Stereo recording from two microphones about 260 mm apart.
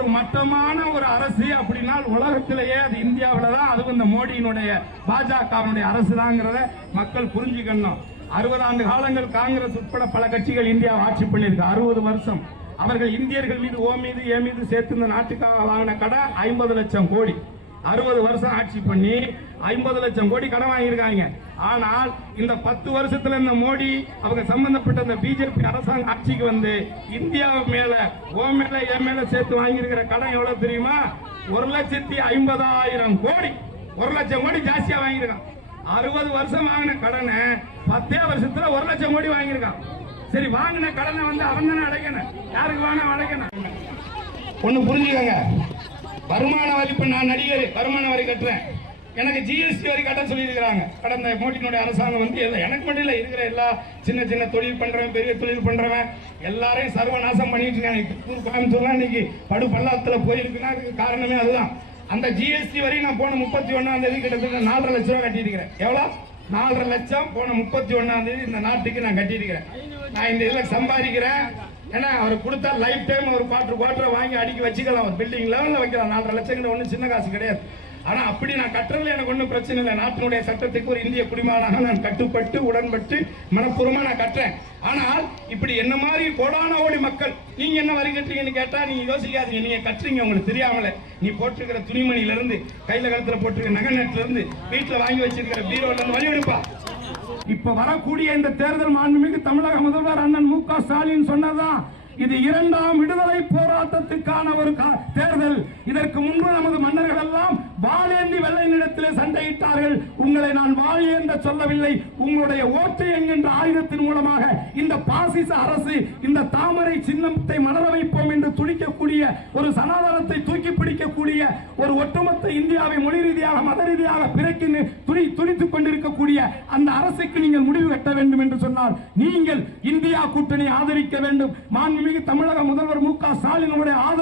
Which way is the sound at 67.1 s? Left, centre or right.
Right.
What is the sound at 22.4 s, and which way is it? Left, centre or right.
A man's voice, right.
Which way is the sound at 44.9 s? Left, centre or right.
Right.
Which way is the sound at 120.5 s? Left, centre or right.
Right.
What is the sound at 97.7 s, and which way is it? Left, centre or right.
A man's voice, right.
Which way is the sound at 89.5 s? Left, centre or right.
Right.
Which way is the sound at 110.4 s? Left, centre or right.
Right.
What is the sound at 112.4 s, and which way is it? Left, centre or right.
A man's voice, right.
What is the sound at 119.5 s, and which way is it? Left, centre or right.
A man's voice, right.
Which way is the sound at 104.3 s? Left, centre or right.
Right.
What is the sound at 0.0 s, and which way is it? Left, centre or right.
A man's voice, right.